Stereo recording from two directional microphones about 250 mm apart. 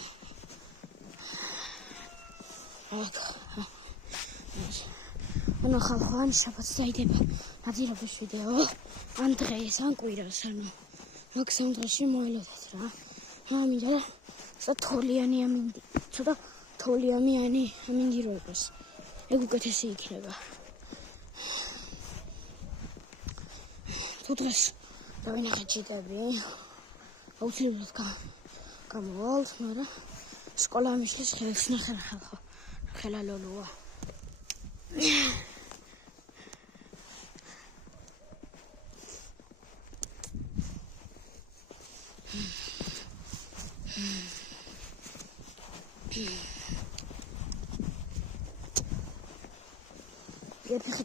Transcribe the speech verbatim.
ანუ ხალხო ან შაბათს დაიდება ნადირობის ვიდეო ან დღეს ან კვირას ანუ მაგ სამ-დღეში მოელოდეთ რა ამინდა ცოტა თოლიანი ამინდი ცოტა თოლიანი ამინდი რო იყოს ეგ უკეთესი იქნება თუ დღეს დავინახეთ ჩიტები აუცილებლად გამოვალთ მაგრამ სკოლა მიშლის ხელს ნახე რა ხალხო ხელა ლოლოა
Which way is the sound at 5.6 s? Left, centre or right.
Centre.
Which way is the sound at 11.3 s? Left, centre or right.
Centre.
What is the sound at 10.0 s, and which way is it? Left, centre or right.
Speech, right.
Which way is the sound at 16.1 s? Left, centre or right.
Centre.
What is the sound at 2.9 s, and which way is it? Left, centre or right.
Speech, centre.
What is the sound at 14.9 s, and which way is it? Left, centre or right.
Speech, centre.